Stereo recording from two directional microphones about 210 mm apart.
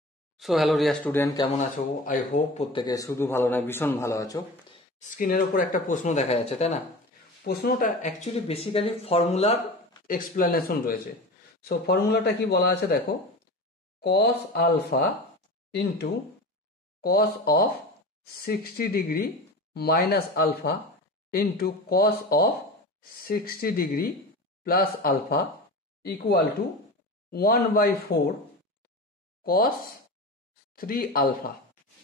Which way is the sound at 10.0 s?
40° left (ahead or behind).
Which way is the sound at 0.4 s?
Centre (ahead or behind).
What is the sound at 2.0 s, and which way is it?
A man's voice, 40° left (ahead or behind).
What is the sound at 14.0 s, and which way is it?
A man's voice, 50° left (ahead or behind).